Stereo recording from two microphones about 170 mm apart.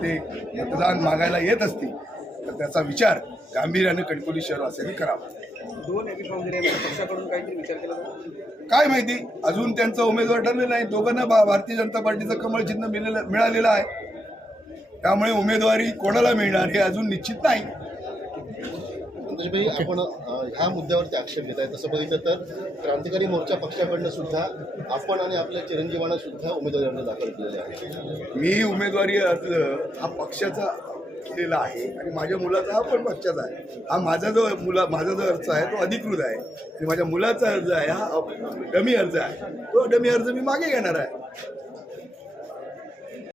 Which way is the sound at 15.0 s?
Centre (ahead or behind).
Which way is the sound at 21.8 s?
30° right (ahead or behind).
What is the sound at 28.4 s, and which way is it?
A man's voice, 10° left (ahead or behind).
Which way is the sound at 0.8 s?
10° left (ahead or behind).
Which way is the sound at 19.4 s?
35° right (ahead or behind).